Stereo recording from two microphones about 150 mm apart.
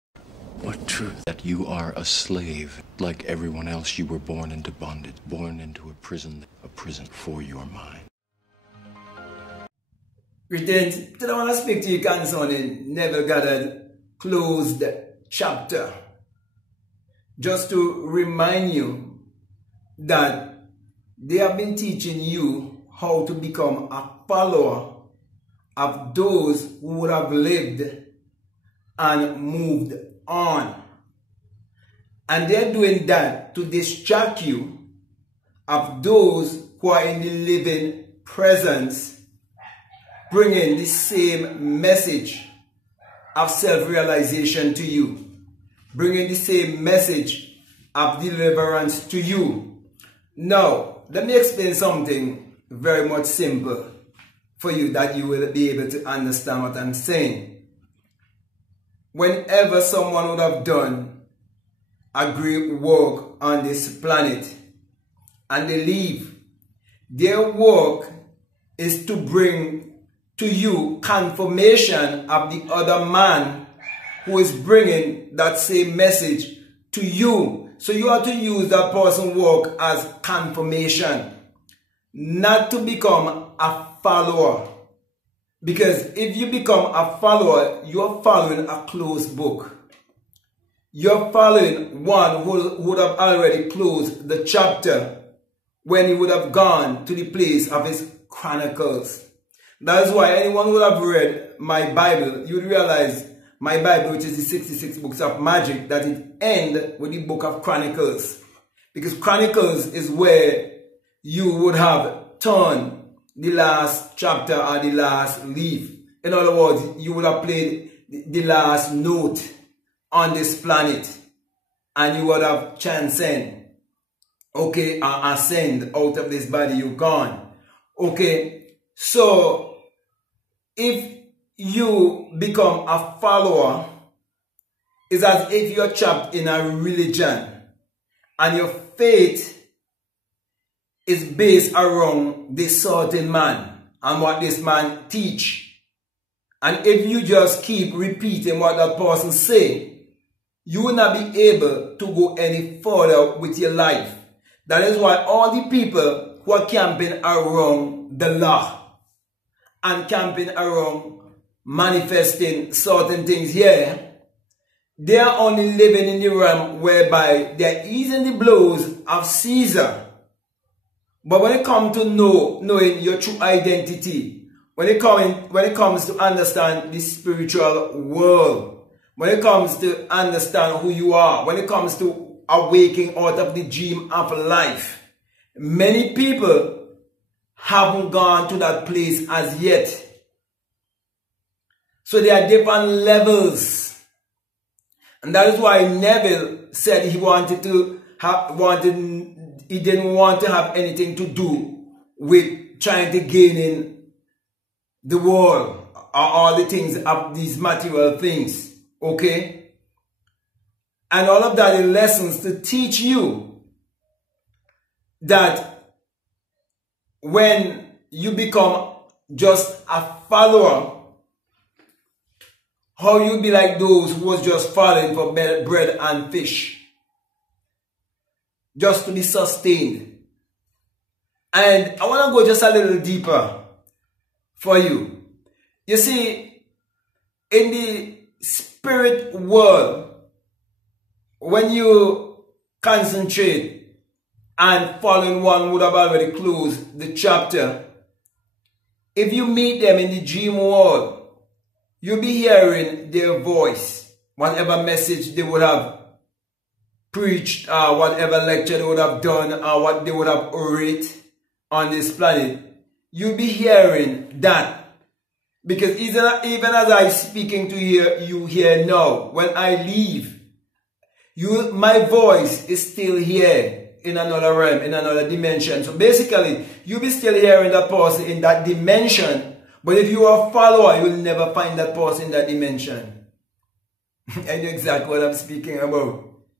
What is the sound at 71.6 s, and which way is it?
A man's voice, 15° left (ahead or behind).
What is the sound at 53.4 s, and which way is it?
A man's voice, 15° left (ahead or behind).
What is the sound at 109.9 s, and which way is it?
A man's voice, 15° left (ahead or behind).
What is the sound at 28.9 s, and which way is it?
A man's voice, 15° left (ahead or behind).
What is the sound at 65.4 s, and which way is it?
A man's voice, 15° left (ahead or behind).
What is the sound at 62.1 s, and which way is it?
A man's voice, 15° left (ahead or behind).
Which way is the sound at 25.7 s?
15° left (ahead or behind).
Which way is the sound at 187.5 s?
15° left (ahead or behind).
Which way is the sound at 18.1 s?
15° left (ahead or behind).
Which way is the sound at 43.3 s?
15° left (ahead or behind).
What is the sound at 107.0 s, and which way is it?
A man's voice, 15° left (ahead or behind).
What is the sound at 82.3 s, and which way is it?
A man's voice, 15° left (ahead or behind).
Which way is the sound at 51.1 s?
15° left (ahead or behind).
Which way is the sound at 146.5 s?
15° left (ahead or behind).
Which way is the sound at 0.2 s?
Centre (ahead or behind).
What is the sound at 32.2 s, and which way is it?
A man's voice, 15° left (ahead or behind).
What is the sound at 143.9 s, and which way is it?
A man's voice, 15° left (ahead or behind).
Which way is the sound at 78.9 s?
10° left (ahead or behind).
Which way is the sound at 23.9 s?
15° left (ahead or behind).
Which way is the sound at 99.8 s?
15° left (ahead or behind).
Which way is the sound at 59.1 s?
15° left (ahead or behind).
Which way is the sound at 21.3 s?
15° left (ahead or behind).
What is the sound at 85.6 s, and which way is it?
A man's voice, 15° left (ahead or behind).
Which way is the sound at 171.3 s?
15° left (ahead or behind).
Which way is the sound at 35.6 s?
15° left (ahead or behind).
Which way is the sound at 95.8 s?
10° left (ahead or behind).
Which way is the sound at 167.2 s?
15° left (ahead or behind).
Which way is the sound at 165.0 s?
15° left (ahead or behind).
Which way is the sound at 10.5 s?
15° left (ahead or behind).